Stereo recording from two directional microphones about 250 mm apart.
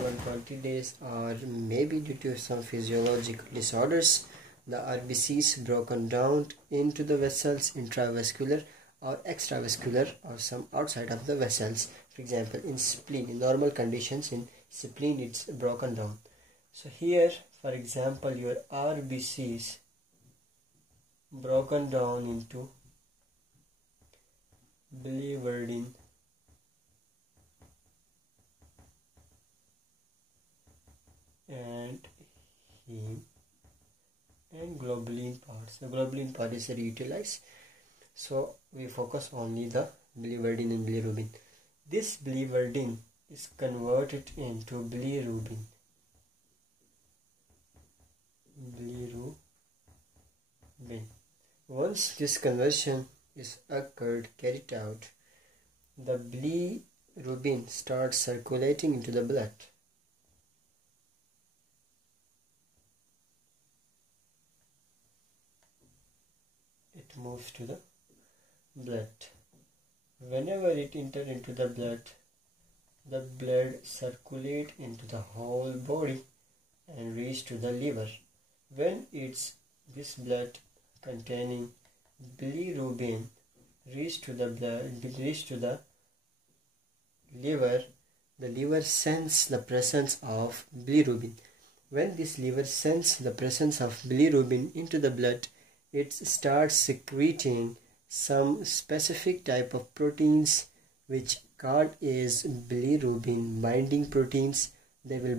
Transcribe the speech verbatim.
twenty days, or maybe due to some physiological disorders, the R B Cs broken down into the vessels, intravascular or extravascular, or some outside of the vessels. For example, in spleen, in normal conditions, in spleen it's broken down. So here, for example, your R B Cs broken down into biliverdin, and heme, and globulin parts. The globulin part is reutilized, so we focus only the biliverdin and bilirubin. This biliverdin is converted into bilirubin. Bilirubin. Once this conversion is occurred, carried out, the bilirubin starts circulating into the blood. It moves to the blood. Whenever it enters into the blood, the blood circulates into the whole body and reach to the liver. When it's this blood containing bilirubin reach to the blood, reach to the liver, the liver senses the presence of bilirubin. When this liver senses the presence of bilirubin into the blood, it starts secreting some specific type of proteins which called as bilirubin binding proteins. They will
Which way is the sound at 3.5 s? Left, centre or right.
Right.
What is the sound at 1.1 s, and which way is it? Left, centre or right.
Speech, right.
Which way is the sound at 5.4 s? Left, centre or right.
Right.